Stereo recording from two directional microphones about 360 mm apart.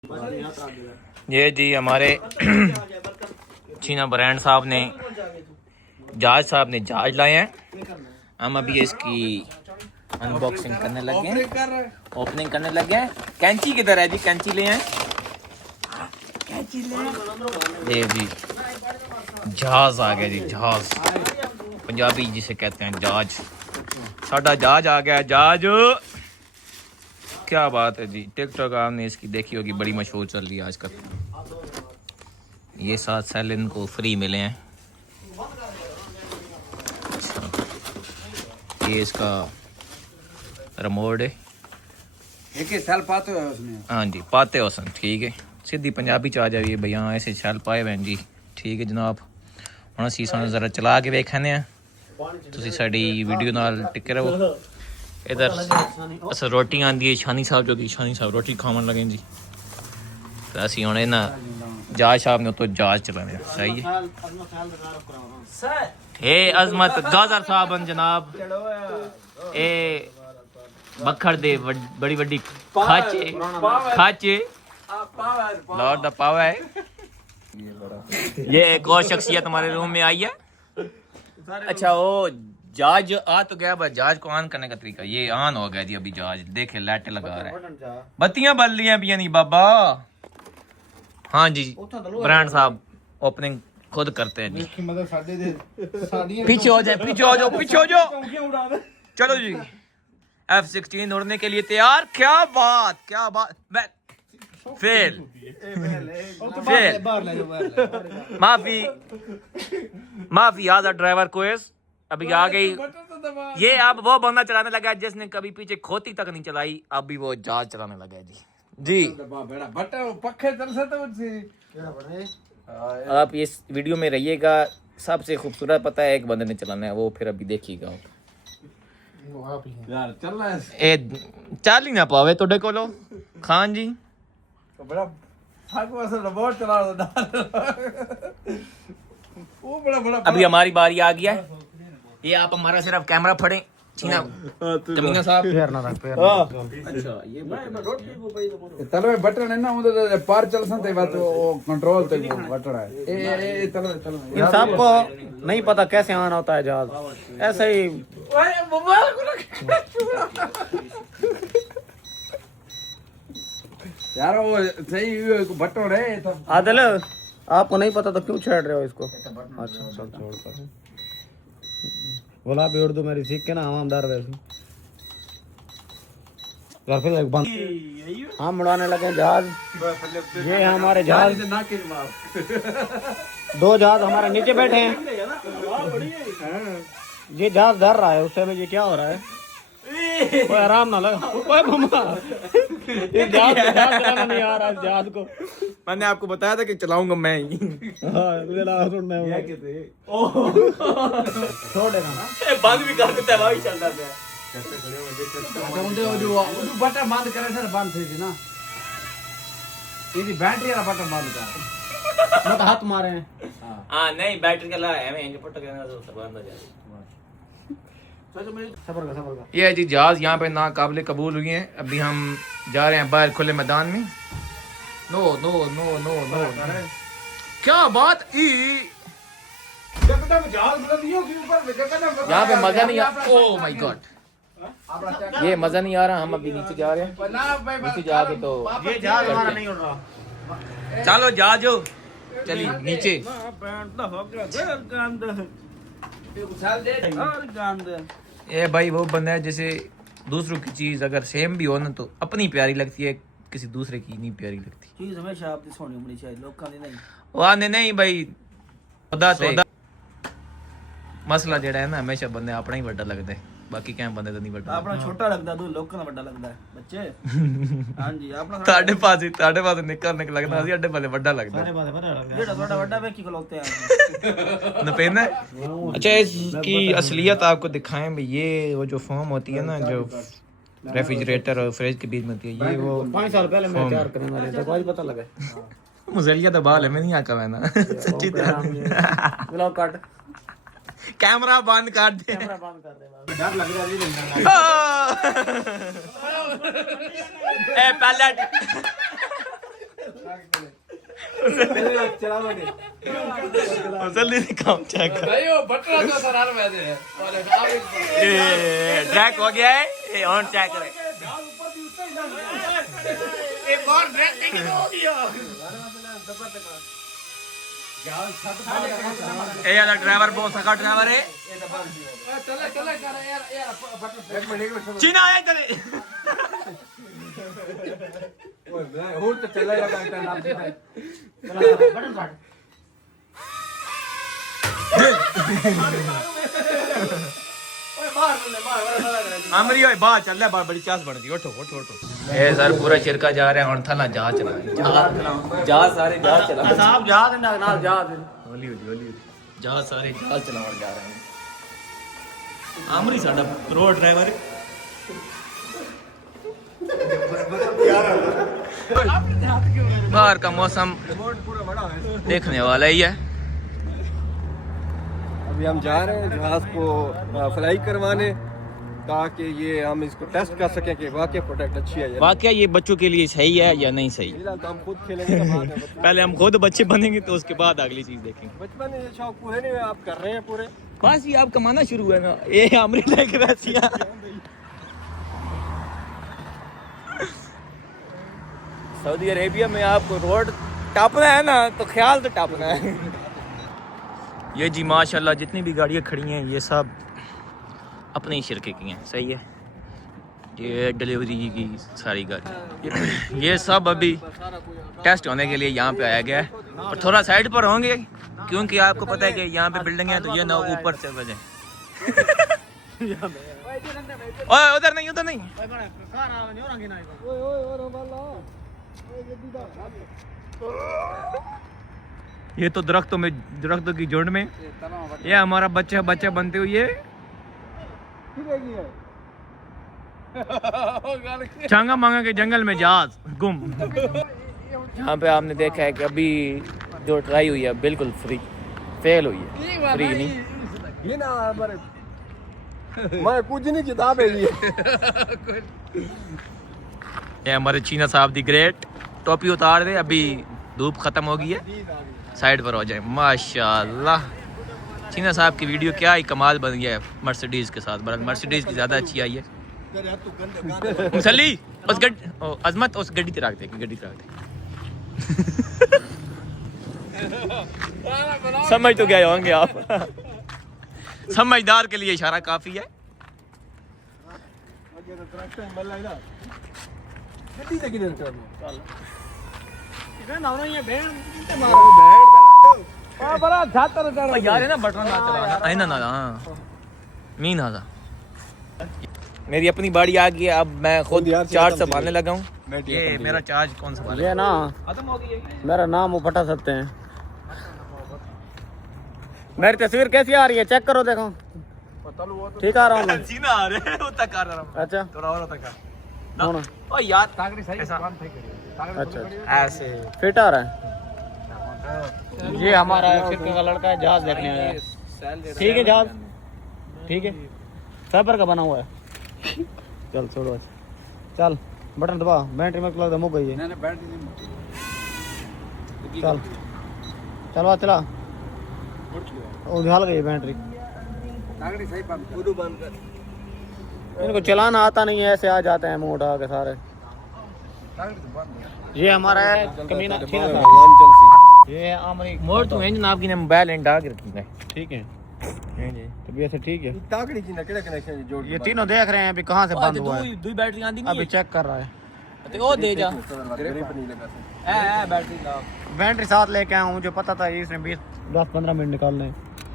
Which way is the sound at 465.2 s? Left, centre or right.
Centre.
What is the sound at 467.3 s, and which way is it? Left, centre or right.
Speech, centre.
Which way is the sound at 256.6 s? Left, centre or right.
Centre.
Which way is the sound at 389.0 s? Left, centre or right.
Centre.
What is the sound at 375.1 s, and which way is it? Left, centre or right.
Speech, left.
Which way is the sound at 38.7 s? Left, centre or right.
Centre.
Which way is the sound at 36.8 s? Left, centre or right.
Centre.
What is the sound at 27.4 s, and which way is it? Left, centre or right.
Speech, centre.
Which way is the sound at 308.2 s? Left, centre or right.
Centre.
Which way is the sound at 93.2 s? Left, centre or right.
Centre.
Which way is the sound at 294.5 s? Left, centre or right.
Centre.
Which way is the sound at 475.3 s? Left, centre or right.
Centre.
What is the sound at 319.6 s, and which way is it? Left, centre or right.
Speech, centre.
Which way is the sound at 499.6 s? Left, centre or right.
Centre.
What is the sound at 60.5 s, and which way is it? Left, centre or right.
A man's voice, centre.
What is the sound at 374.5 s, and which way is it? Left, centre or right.
Speech, centre.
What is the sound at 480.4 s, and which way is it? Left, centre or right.
Speech, centre.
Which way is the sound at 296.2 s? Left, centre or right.
Right.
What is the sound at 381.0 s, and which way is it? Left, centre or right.
Speech, left.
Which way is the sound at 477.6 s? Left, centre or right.
Centre.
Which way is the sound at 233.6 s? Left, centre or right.
Centre.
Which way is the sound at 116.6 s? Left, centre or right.
Centre.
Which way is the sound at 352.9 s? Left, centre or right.
Centre.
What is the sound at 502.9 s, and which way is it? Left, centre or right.
A man's voice, centre.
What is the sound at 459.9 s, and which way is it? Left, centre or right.
Speech, centre.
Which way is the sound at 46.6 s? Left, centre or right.
Centre.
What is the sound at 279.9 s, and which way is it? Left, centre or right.
Speech, centre.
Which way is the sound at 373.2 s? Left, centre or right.
Centre.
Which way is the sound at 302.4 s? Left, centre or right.
Right.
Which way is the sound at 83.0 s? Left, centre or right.
Right.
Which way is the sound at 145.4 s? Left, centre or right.
Centre.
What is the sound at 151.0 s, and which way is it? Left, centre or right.
Speech, centre.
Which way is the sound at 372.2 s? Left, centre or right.
Centre.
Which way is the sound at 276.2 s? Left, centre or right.
Centre.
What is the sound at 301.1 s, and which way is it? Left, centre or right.
Speech, centre.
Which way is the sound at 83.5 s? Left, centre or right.
Centre.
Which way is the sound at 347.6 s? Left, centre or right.
Centre.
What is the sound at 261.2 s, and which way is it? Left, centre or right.
Speech, centre.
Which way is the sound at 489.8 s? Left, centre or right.
Centre.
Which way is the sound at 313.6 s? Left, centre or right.
Right.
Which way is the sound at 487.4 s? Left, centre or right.
Centre.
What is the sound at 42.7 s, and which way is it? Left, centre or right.
Speech, centre.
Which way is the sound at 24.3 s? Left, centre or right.
Centre.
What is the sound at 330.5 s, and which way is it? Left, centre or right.
A man's voice, right.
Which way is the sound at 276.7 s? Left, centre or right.
Centre.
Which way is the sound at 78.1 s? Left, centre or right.
Centre.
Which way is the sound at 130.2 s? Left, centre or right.
Centre.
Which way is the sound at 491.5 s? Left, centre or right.
Centre.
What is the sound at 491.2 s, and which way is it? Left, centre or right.
Speech, centre.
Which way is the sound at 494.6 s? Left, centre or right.
Centre.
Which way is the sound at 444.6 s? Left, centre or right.
Left.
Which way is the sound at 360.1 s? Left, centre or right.
Centre.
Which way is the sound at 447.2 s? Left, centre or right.
Centre.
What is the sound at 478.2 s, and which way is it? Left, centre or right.
A man's voice, centre.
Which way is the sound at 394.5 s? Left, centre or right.
Centre.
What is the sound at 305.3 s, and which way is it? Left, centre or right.
Speech, right.